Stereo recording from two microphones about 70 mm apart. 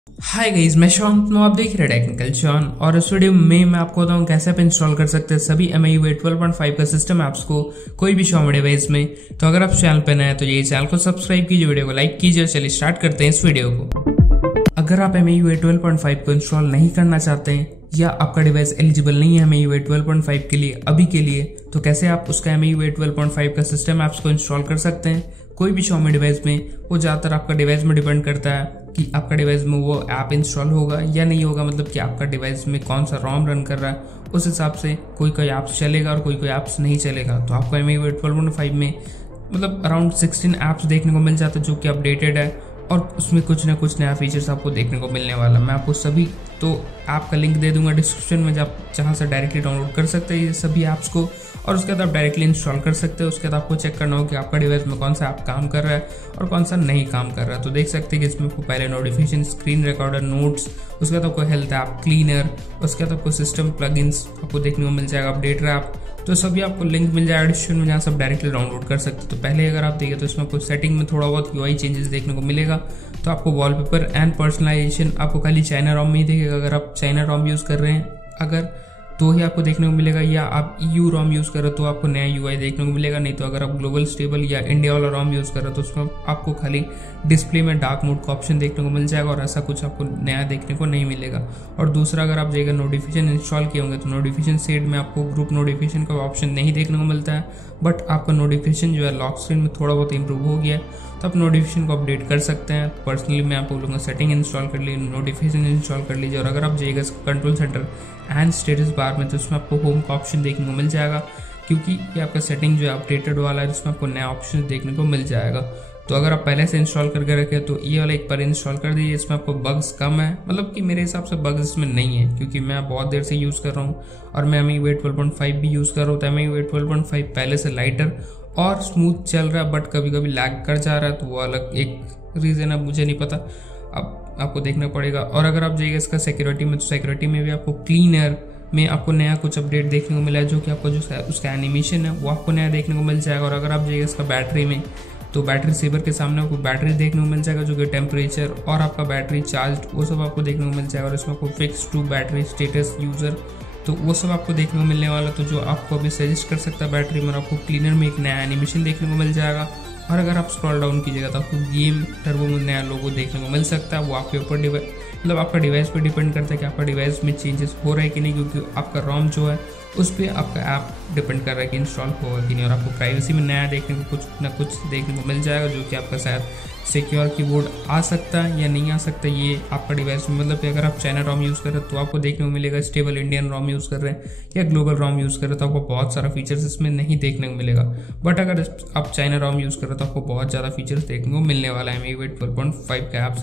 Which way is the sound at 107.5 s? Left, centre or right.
Right.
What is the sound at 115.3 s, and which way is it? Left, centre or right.
Speech, right.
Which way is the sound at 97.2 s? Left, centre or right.
Right.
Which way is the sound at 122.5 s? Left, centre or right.
Right.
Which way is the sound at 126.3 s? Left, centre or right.
Centre.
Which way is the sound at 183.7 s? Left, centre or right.
Right.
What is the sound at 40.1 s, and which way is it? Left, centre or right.
Speech, right.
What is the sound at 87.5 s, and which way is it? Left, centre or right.
A man's voice, right.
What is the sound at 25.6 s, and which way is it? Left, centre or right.
Speech, right.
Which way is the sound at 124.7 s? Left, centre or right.
Right.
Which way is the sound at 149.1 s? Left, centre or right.
Right.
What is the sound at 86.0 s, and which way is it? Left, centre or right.
Music, right.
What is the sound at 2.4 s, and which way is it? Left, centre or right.
A man's voice, right.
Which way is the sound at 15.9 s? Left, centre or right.
Right.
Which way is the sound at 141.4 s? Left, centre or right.
Right.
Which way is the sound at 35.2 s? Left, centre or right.
Right.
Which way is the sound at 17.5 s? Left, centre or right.
Right.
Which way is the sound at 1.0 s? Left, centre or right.
Right.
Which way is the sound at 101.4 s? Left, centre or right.
Right.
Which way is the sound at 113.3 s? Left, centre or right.
Right.